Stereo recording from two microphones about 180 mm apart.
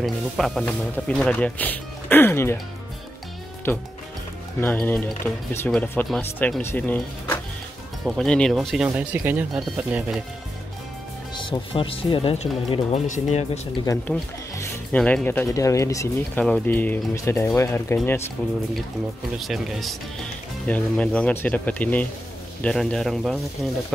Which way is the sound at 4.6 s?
10° left (ahead or behind).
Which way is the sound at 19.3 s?
Centre (ahead or behind).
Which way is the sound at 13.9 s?
20° left (ahead or behind).